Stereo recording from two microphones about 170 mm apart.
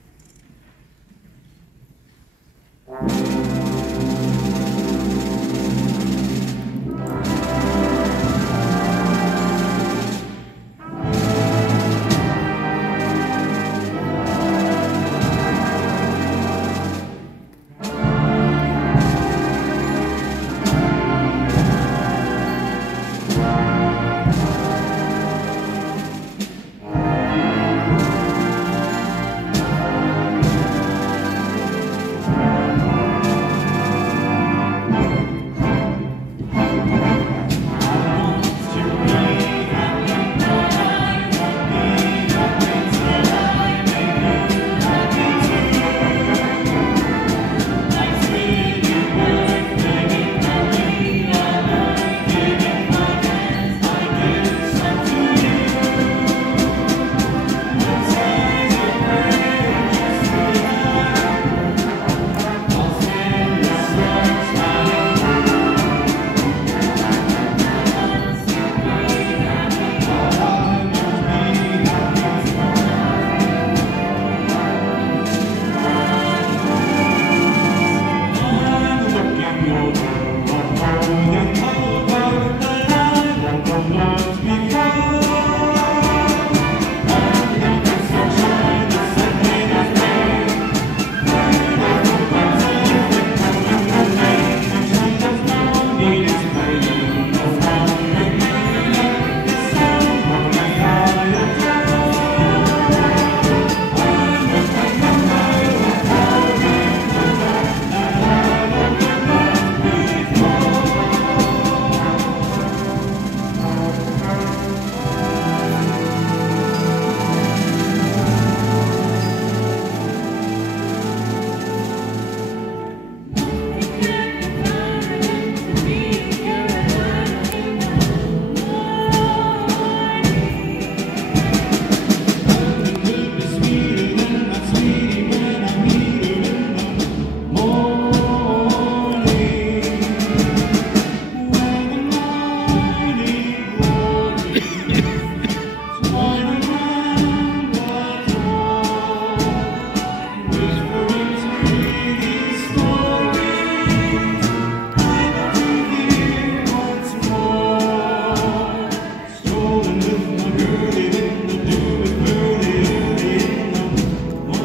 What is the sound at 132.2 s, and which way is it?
Music, 20° right (ahead or behind).